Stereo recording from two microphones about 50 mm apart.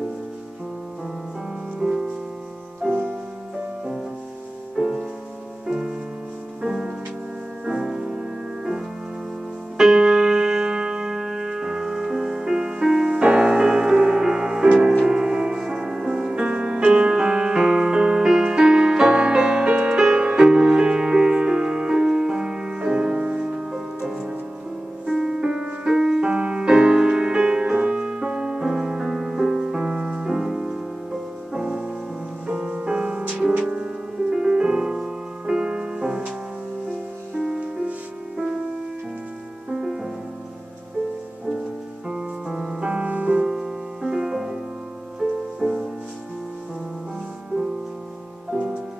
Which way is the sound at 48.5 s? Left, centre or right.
Centre.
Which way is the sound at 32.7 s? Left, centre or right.
Right.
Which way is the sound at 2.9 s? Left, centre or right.
Right.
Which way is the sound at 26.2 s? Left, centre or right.
Right.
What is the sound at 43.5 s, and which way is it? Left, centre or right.
Music, centre.